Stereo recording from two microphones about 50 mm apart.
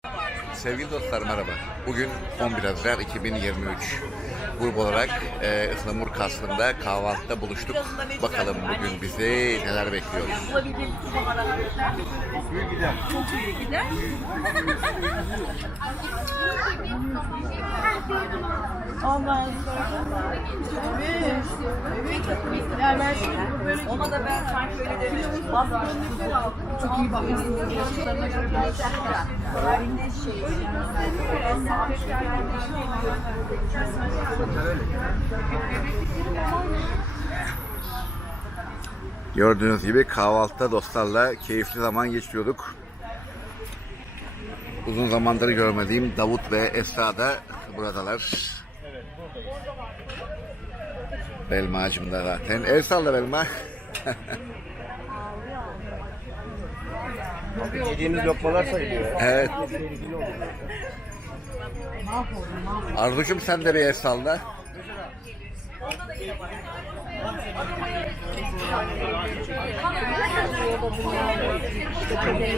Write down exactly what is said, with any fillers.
Sevgili dostlar merhaba. Bugün on bir Haziran iki bin yirmi üç. Grup olarak e, Ihlamur Kasrı'nda kahvaltıda buluştuk. Bakalım bugün bizi neler bekliyor. Çok iyi gider. Ondan sonra evet, evet. Yani ben şimdi böyle ona da ben sanki öyle de baskınlıklar aldım. Çok iyi bakıyorsunuz. Yaşlarına göre böyle şeyler. Tarihinde şey yani sabit şeyler Gördüğünüz gibi kahvaltıda dostlarla keyifli zaman geçiriyorduk. Uzun zamandır görmediğim Davut ve Esra da buradalar. Belma'cığım da zaten. El salla Belma. Yediğimiz lokmalar sayılıyor. Evet. Arzucuğum sen de bir el salla.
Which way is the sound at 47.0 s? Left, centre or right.
Left.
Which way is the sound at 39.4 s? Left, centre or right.
Left.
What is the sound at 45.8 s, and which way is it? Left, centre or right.
Speech, left.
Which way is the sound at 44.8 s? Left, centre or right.
Left.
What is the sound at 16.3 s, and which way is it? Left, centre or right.
Speech, left.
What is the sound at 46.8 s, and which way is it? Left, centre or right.
Speech, left.